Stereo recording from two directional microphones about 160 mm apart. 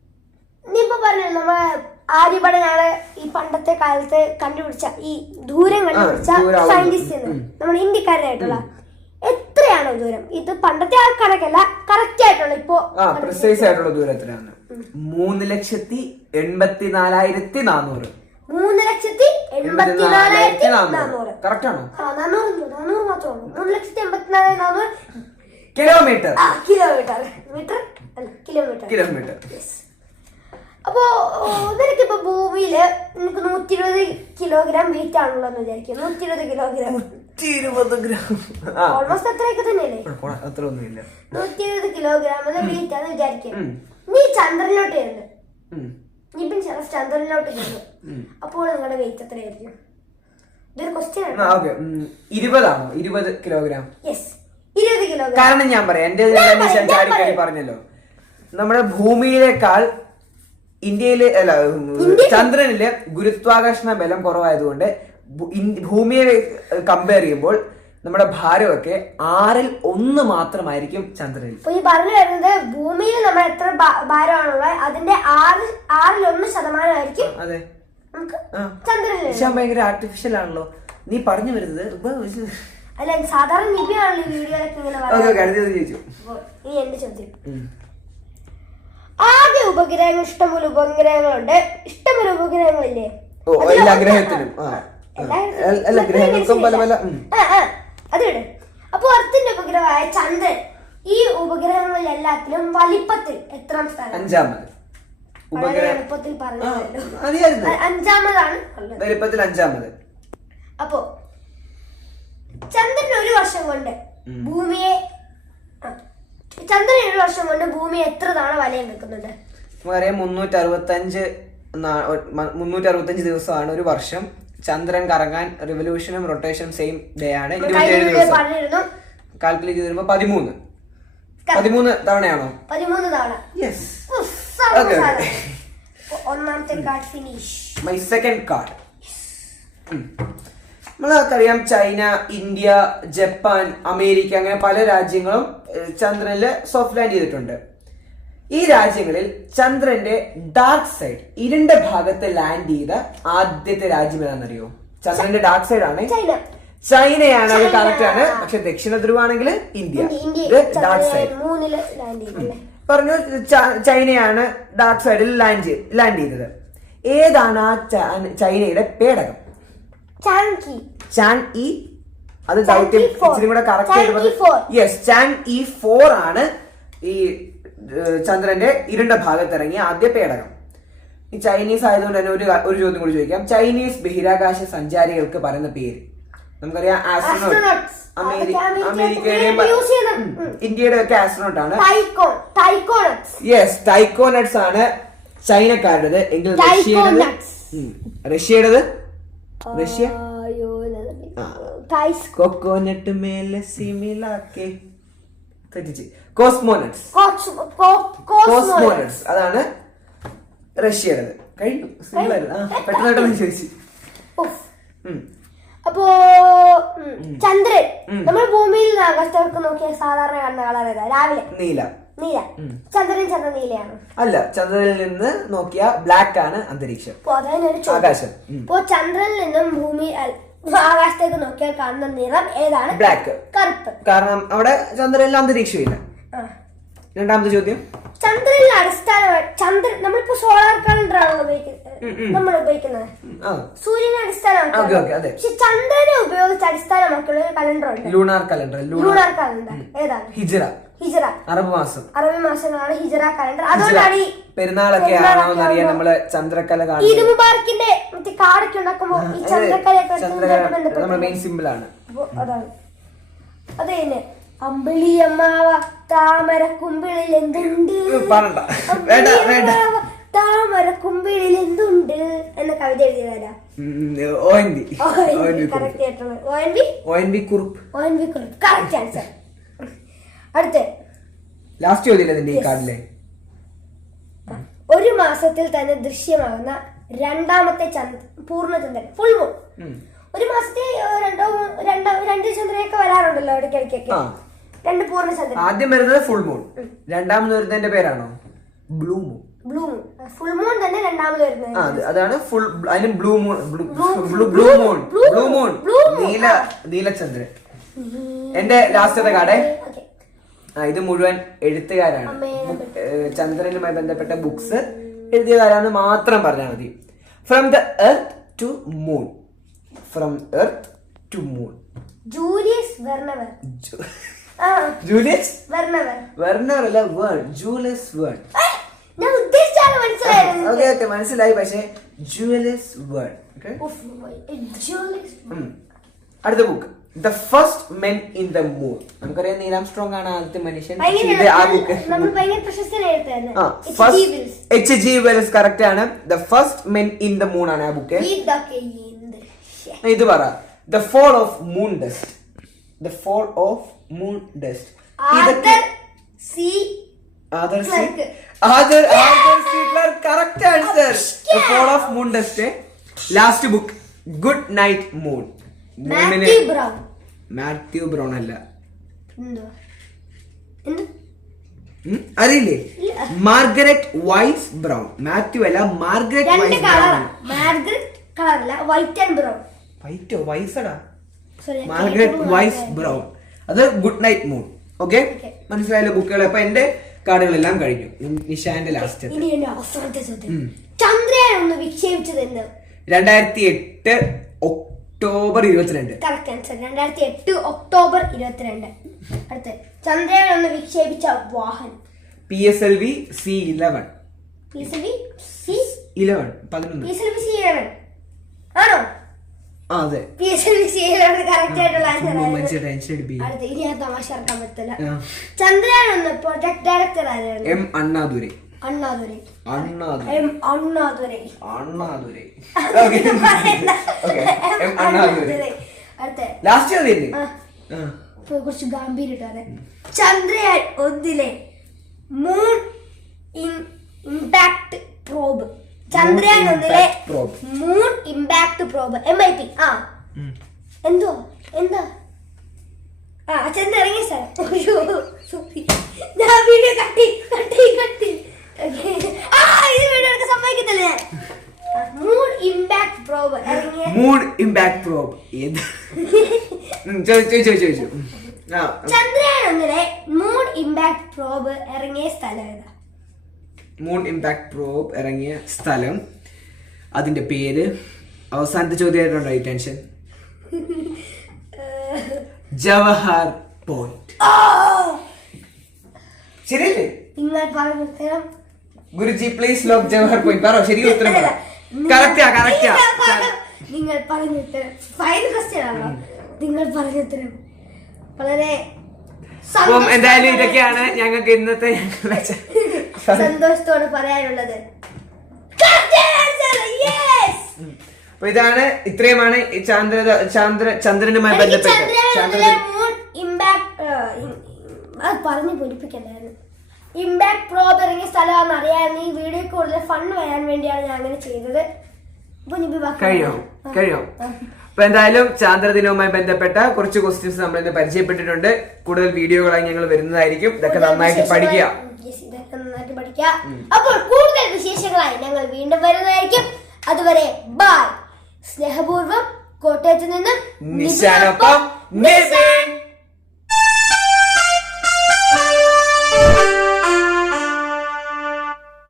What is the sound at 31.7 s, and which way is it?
A child's voice, 5° right (ahead or behind).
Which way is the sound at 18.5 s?
10° right (ahead or behind).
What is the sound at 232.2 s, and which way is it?
A woman's voice, 10° right (ahead or behind).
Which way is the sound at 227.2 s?
15° right (ahead or behind).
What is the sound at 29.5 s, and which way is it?
Speech, 15° left (ahead or behind).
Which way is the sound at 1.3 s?
10° right (ahead or behind).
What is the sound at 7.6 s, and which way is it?
A woman's voice, centre (ahead or behind).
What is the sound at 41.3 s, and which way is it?
A child's voice, 10° right (ahead or behind).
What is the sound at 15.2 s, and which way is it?
Speech, 15° left (ahead or behind).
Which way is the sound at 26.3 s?
10° right (ahead or behind).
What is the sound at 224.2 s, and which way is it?
Speech, 15° left (ahead or behind).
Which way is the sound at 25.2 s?
Centre (ahead or behind).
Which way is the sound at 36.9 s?
15° left (ahead or behind).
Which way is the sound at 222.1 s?
10° right (ahead or behind).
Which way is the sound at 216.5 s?
10° right (ahead or behind).